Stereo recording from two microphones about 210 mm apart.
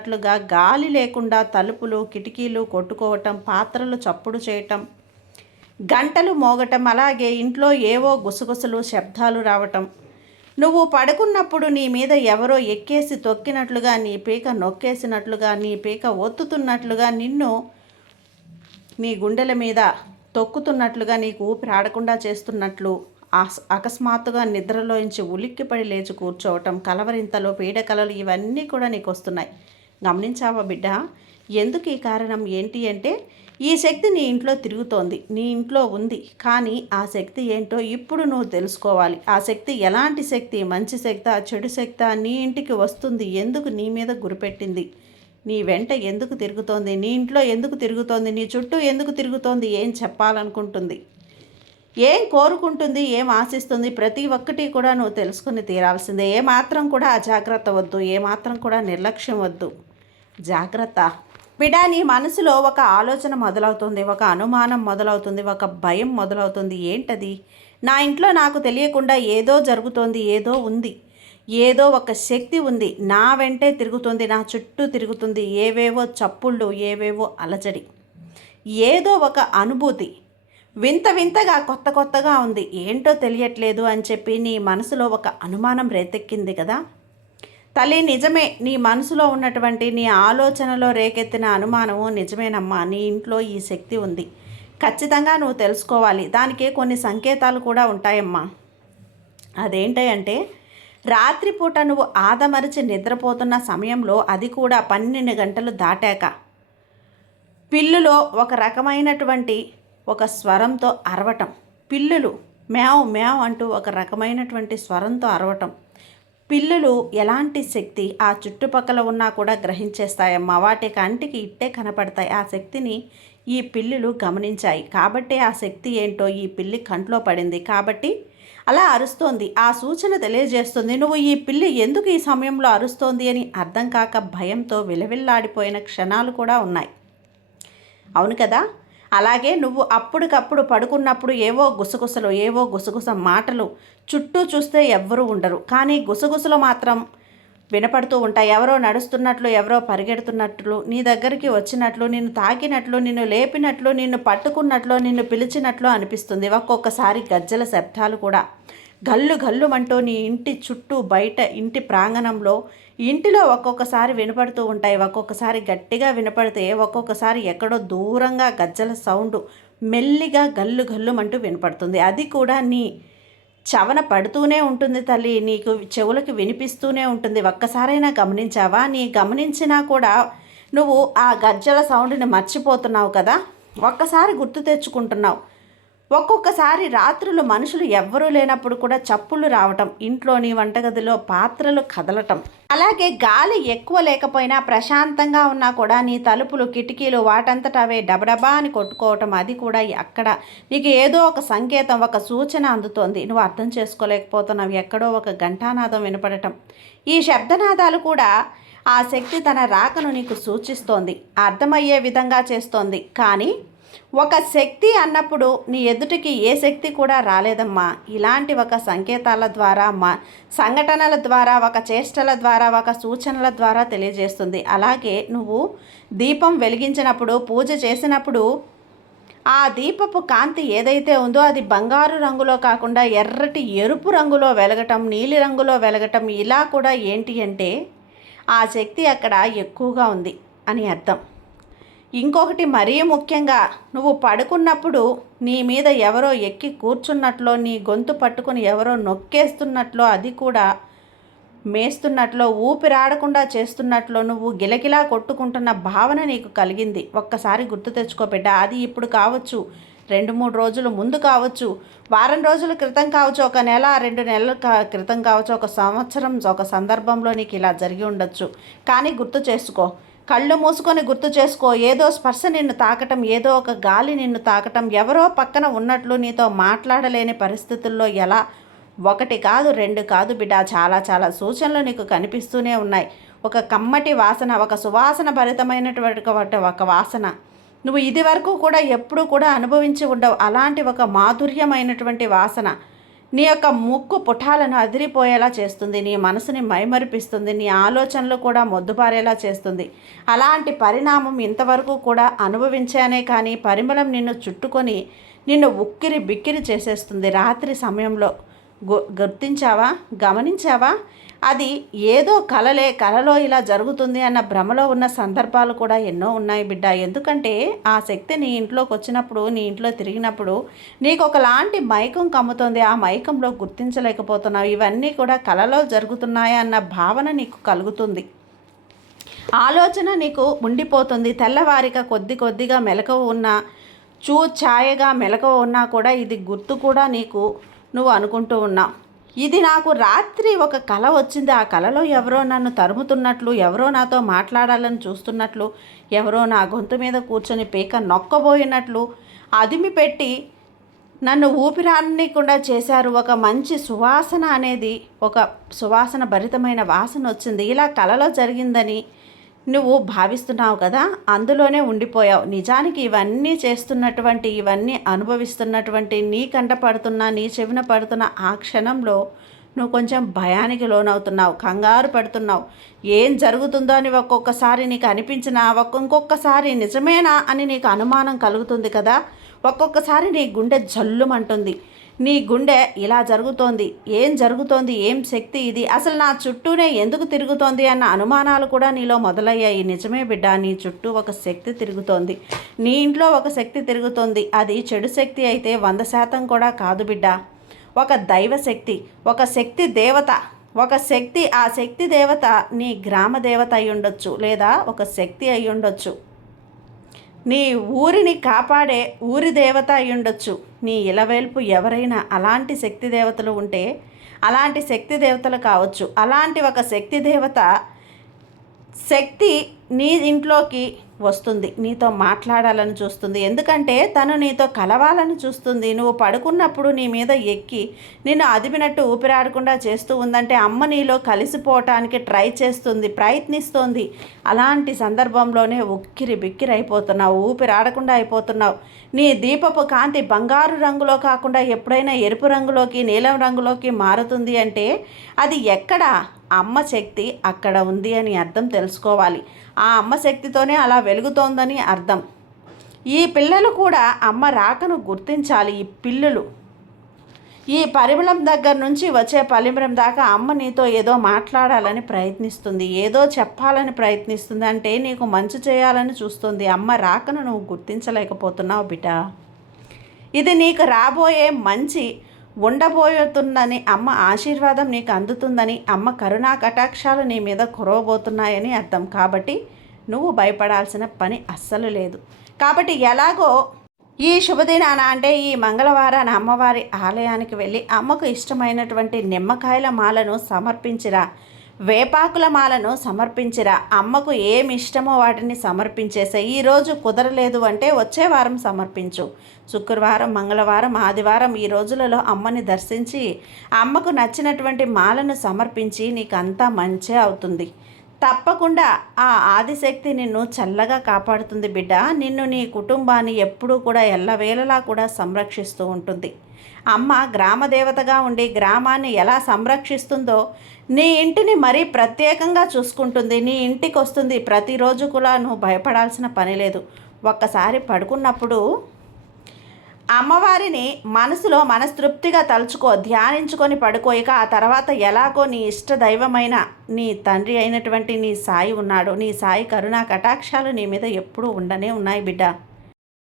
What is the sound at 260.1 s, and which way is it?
A woman's voice, 20° right (ahead or behind).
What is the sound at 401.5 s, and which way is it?
Speech, 30° right (ahead or behind).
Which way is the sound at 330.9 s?
20° right (ahead or behind).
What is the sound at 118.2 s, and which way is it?
A woman's voice, 30° right (ahead or behind).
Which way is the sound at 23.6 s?
30° right (ahead or behind).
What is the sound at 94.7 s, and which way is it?
A woman's voice, 30° right (ahead or behind).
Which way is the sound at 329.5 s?
20° right (ahead or behind).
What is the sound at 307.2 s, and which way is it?
A woman's voice, 25° right (ahead or behind).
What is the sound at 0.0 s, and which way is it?
Speech, 30° right (ahead or behind).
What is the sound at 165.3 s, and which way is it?
A woman's voice, 30° right (ahead or behind).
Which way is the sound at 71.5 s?
30° right (ahead or behind).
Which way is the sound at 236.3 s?
20° right (ahead or behind).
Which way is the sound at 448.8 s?
25° right (ahead or behind).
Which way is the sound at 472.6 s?
30° right (ahead or behind).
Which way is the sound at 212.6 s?
20° right (ahead or behind).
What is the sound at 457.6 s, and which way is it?
A woman's voice, 20° right (ahead or behind).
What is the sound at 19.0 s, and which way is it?
Speech, 25° right (ahead or behind).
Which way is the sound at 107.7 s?
30° right (ahead or behind).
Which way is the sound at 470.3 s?
30° right (ahead or behind).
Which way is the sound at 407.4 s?
30° right (ahead or behind).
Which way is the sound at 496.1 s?
30° right (ahead or behind).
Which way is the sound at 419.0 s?
30° right (ahead or behind).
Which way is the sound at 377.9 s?
20° right (ahead or behind).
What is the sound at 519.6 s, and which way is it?
A woman's voice, 30° right (ahead or behind).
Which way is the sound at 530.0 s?
30° right (ahead or behind).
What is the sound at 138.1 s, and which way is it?
A woman's voice, 25° right (ahead or behind).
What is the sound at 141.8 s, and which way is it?
Speech, 25° right (ahead or behind).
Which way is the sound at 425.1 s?
30° right (ahead or behind).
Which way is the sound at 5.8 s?
30° right (ahead or behind).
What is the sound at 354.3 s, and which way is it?
Speech, 20° right (ahead or behind).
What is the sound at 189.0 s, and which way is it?
A woman's voice, 30° right (ahead or behind).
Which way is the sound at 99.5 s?
30° right (ahead or behind).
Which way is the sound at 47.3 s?
30° right (ahead or behind).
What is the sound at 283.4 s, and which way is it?
A woman's voice, 20° right (ahead or behind).